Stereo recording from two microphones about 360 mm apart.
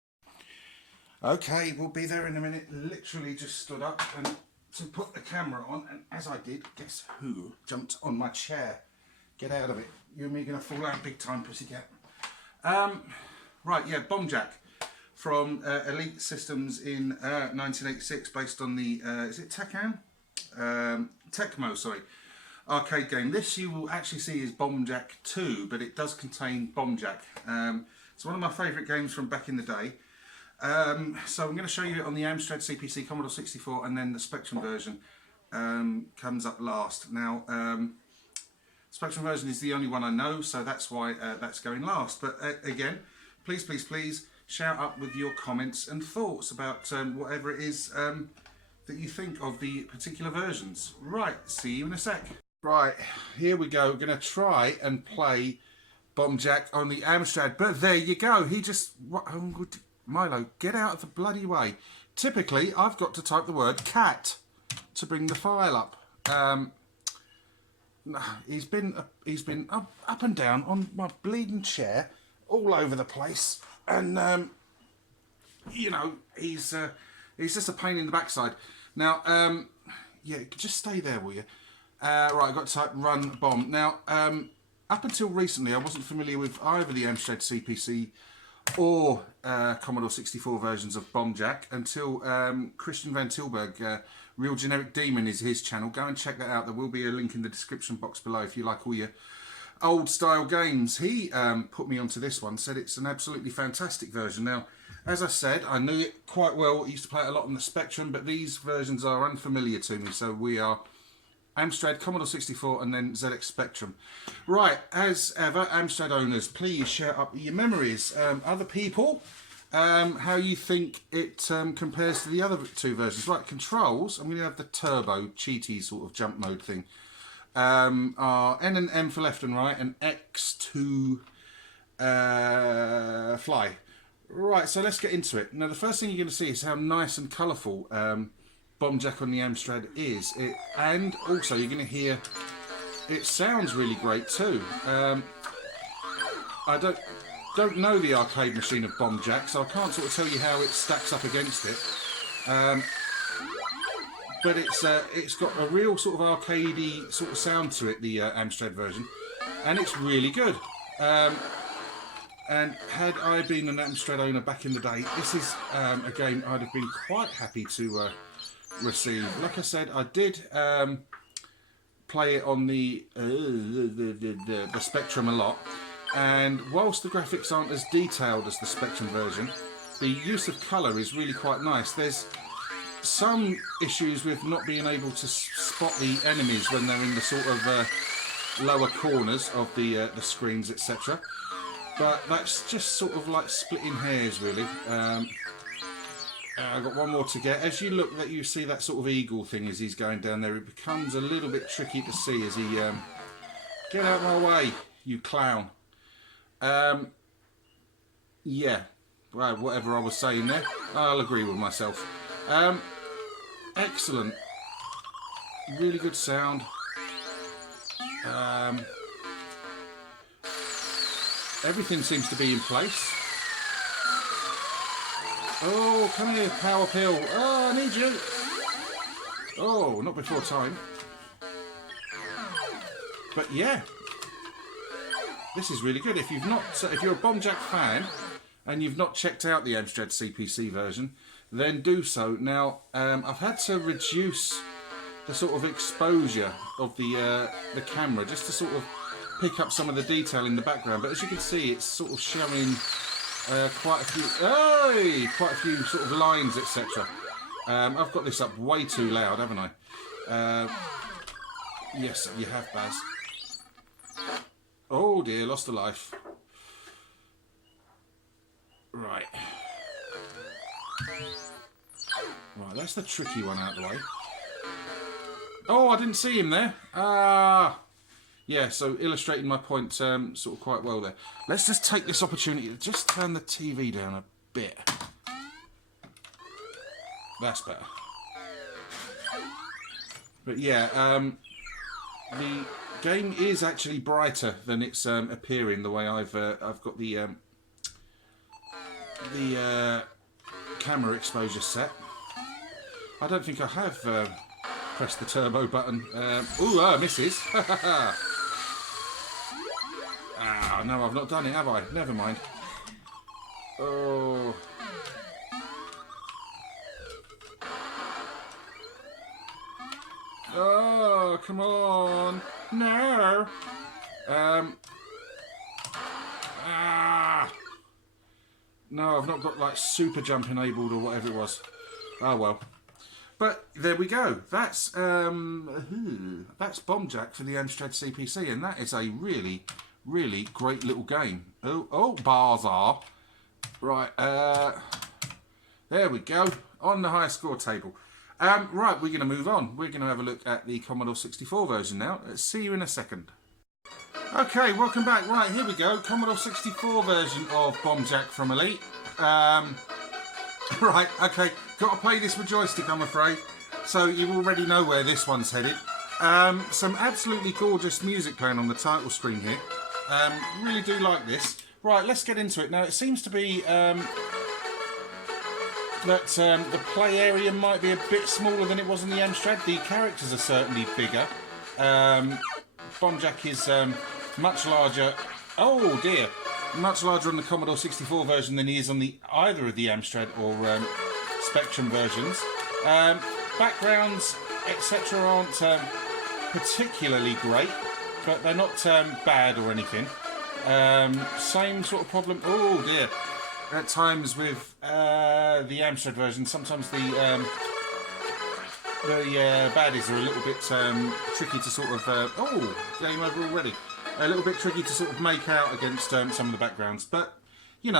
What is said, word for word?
Okay, we'll be there in a minute. Literally just stood up and to put the camera on, and as I did, guess who jumped on my chair? Get out of it. You and me are going to fall out big time, pussycat. Um, right, yeah, Bomb Jack from uh, Elite Systems in uh, nineteen eighty-six, based on the, uh, is it Tekken? Um, Tecmo, sorry, arcade game. This you will actually see is Bomb Jack two, but it does contain Bomb Jack. Um, it's one of my favourite games from back in the day. Um, so I'm going to show you it on the Amstrad C P C, Commodore sixty-four, and then the Spectrum version um, comes up last. Now, um, Spectrum version is the only one I know, so that's why uh, that's going last. But uh, again, please, please, please shout up with your comments and thoughts about um, whatever it is um, that you think of the particular versions. Right, see you in a sec. Right, here we go. We're going to try and play Bomb Jack on the Amstrad, but there you go. He just... What, oh, Milo, get out of the bloody way. Typically, I've got to type the word cat to bring the file up. Um, he's been uh, he's been up, up and down on my bleeding chair, all over the place, and um, you know he's uh, he's just a pain in the backside. Now, um, yeah, just stay there, will you? Uh, right, I've got to type run bomb. Now, um, up until recently, I wasn't familiar with either the Amstrad C P C or uh, Commodore sixty-four versions of Bomb Jack until um, Christian Van Tilburg, uh, Real Generic Demon is his channel. Go and check that out. There will be a link in the description box below if you like all your old style games. He um, put me onto this one, said it's an absolutely fantastic version. Now, as I said, I knew it quite well. I used to play it a lot on the Spectrum, but these versions are unfamiliar to me. So we are Amstrad, Commodore sixty-four, and then Z X Spectrum. Right, as ever, Amstrad owners, please share up your memories. Um, other people, um, how you think it um, compares to the other two versions. Right, controls, I'm going to have the turbo, cheaty sort of jump mode thing. Um, are N and M for left and right, and X to uh, fly. Right, so let's get into it. Now, the first thing you're going to see is how nice and colourful um, Bomb Jack on the Amstrad is, it, and also you're going to hear it sounds really great too. Um, I don't don't know the arcade machine of Bomb Jack, so I can't sort of tell you how it stacks up against it. Um, but it's uh, it's got a real sort of arcadey sort of sound to it, the uh, Amstrad version, and it's really good. Um, And had I been an Amstrad owner back in the day, this is um, a game I'd have been quite happy to uh, receive. Like I said, I did um, play it on the, uh, the, the, the, the Spectrum a lot, and whilst the graphics aren't as detailed as the Spectrum version, the use of colour is really quite nice. There's some issues with not being able to spot the enemies when they're in the sort of uh, lower corners of the, uh, the screens, et cetera. But that's just sort of like splitting hairs, really. Um, I've got one more to get. As you look, that you see that sort of eagle thing as he's going down there. It becomes a little bit tricky to see as he... Um, get out of my way, you clown. Um, yeah, well, whatever I was saying there, I'll agree with myself. Um, excellent. Really good sound. Um... Everything seems to be in place. Oh, come here, power pill. Oh, I need you. Oh, not before time. But yeah, this is really good. If you've not, if you're a Bombjack fan and you've not checked out the Amstrad C P C version, then do so. Now, um, I've had to reduce the sort of exposure of the uh, the camera just to sort of pick up some of the detail in the background. But as you can see, it's sort of showing uh, quite a few, hey, quite a few sort of lines, et cetera. Um, I've got this up way too loud, haven't I? Uh, yes, you have, Baz. Oh dear, lost a life. Right. Right, that's the tricky one out of the way. Oh, I didn't see him there. Ah. Yeah, so illustrating my point um, sort of quite well there. Let's just take this opportunity to just turn the T V down a bit. That's better. But yeah, um, the game is actually brighter than it's um, appearing. The way I've uh, I've got the um, the uh, camera exposure set. I don't think I have uh, pressed the turbo button. Um, ooh, ah, misses. Ah, no, I've not done it, have I? Never mind. Oh. Oh, come on. No. Um. Ah. No, I've not got like super jump enabled or whatever it was. Oh well. But there we go. That's um. That's Bombjack for the Amstrad C P C, and that is a really, really great little game. Oh, oh, bars are right. Uh. There we go. On the high score table. Um, right, we're going to move on. We're going to have a look at the Commodore sixty-four version now. Let's see you in a second. Okay, welcome back. Right, here we go. Commodore sixty-four version of Bombjack from Elite. Um, right, okay. Got to play this with joystick, I'm afraid. So you already know where this one's headed. Um, some absolutely gorgeous music playing on the title screen here. Um, really do like this. Right, let's get into it. Now, it seems to be... Um, that um, the play area might be a bit smaller than it was in the Amstrad. The characters are certainly bigger. Um, Bombjack is um, much larger. Oh dear, much larger on the Commodore sixty-four version than he is on the either of the Amstrad or um, Spectrum versions. Um, backgrounds, et cetera, aren't um, particularly great, but they're not um, bad or anything. Um, same sort of problem. Oh dear. At times with uh, the Amstrad version, sometimes the um, the uh, baddies are a little bit um, tricky to sort of... Uh, oh, game over already. A little bit tricky to sort of make out against um, some of the backgrounds. But, you know,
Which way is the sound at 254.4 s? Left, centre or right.
Centre.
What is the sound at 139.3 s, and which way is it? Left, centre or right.
Speech, centre.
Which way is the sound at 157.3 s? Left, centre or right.
Centre.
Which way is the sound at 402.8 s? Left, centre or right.
Centre.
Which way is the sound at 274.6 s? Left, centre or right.
Centre.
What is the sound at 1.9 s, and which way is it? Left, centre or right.
A man's voice, left.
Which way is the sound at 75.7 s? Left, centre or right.
Centre.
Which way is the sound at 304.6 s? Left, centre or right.
Centre.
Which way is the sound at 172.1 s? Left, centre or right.
Centre.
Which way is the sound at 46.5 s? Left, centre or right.
Centre.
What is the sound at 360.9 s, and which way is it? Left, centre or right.
Speech, centre.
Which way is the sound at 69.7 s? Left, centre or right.
Centre.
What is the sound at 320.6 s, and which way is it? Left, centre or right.
Speech, centre.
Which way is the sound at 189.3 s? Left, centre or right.
Centre.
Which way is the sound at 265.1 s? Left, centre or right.
Centre.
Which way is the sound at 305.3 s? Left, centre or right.
Centre.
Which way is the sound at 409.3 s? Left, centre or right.
Centre.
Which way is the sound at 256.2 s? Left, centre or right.
Centre.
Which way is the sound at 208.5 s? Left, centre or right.
Centre.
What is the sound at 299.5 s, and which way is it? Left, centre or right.
Speech, centre.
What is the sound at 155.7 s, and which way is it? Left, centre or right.
Speech, centre.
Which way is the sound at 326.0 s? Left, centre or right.
Centre.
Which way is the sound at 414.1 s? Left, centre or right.
Centre.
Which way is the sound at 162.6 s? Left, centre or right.
Centre.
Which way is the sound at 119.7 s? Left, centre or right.
Centre.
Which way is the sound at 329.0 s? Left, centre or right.
Centre.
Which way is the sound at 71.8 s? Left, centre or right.
Right.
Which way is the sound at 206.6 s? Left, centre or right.
Centre.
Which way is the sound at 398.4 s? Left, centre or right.
Centre.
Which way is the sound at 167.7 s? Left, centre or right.
Centre.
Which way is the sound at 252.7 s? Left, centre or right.
Centre.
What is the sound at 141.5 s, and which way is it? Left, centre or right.
Speech, centre.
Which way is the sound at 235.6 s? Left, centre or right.
Centre.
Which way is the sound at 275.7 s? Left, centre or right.
Centre.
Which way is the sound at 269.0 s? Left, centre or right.
Centre.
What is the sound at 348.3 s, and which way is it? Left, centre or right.
Speech, centre.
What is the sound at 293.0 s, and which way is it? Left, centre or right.
Speech, centre.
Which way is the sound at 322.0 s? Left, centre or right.
Right.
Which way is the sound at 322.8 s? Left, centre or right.
Centre.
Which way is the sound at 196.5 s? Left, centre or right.
Centre.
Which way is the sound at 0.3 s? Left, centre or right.
Centre.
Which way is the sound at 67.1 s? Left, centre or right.
Centre.